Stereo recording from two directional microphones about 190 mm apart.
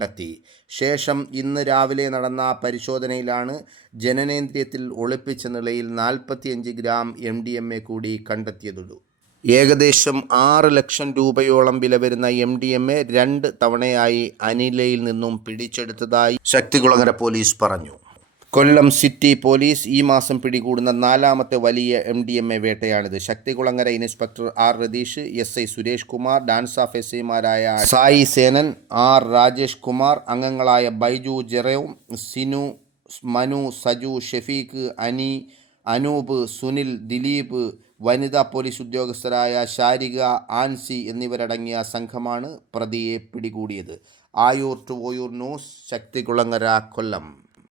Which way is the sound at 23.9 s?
40° right (ahead or behind).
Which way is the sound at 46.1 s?
35° right (ahead or behind).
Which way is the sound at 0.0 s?
20° right (ahead or behind).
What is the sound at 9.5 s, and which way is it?
Speech, 50° right (ahead or behind).